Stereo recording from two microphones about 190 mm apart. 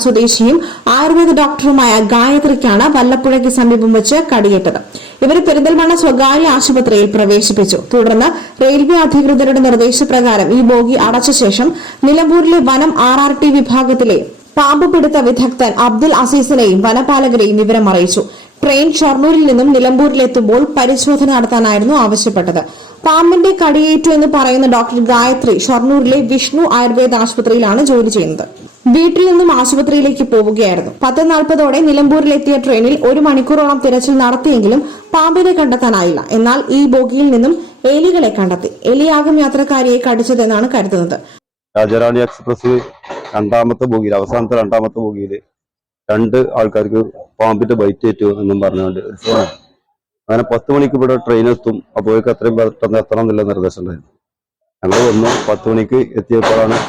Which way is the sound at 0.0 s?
25° right (ahead or behind).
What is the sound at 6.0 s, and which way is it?
A woman's voice, 30° right (ahead or behind).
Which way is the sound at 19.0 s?
20° right (ahead or behind).